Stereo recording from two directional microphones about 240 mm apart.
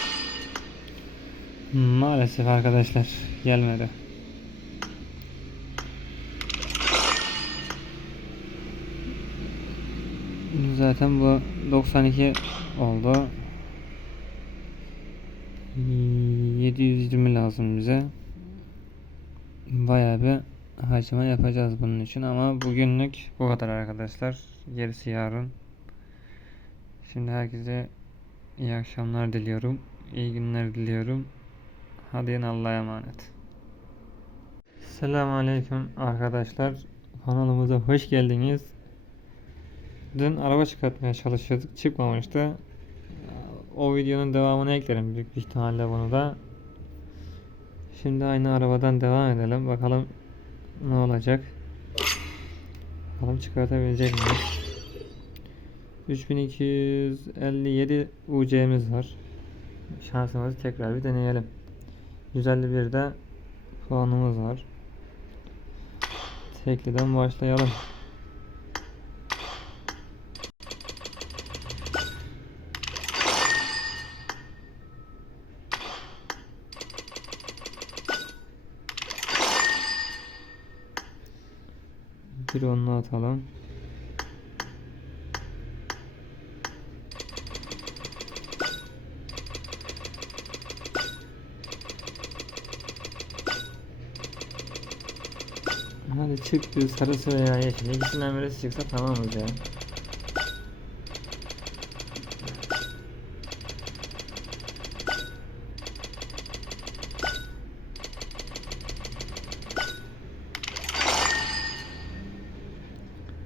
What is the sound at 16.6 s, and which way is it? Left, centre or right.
Speech, left.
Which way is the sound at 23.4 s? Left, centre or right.
Centre.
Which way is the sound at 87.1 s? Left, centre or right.
Centre.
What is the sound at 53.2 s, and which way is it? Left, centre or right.
Speech, left.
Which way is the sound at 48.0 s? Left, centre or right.
Left.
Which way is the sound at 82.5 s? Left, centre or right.
Left.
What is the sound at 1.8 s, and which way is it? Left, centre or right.
Speech, left.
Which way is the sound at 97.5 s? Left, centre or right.
Centre.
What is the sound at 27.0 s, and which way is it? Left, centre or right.
Speech, centre.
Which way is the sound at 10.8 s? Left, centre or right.
Left.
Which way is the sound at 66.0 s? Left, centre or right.
Centre.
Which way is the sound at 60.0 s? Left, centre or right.
Centre.